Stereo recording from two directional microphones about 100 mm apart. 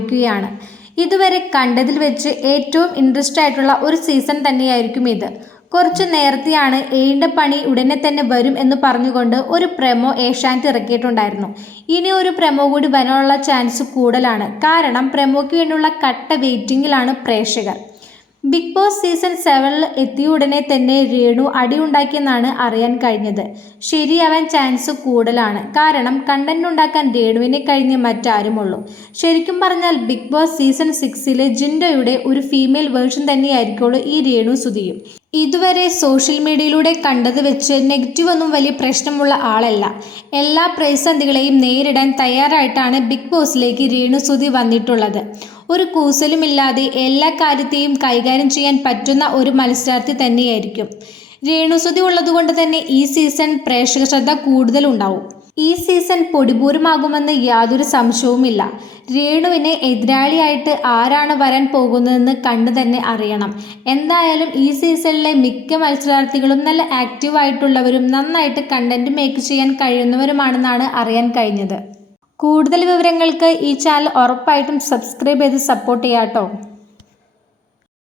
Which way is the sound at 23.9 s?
15° left (ahead or behind).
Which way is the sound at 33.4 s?
30° left (ahead or behind).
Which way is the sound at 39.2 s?
35° left (ahead or behind).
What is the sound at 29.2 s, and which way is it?
A woman's voice, 20° left (ahead or behind).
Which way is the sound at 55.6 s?
30° left (ahead or behind).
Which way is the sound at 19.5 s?
15° left (ahead or behind).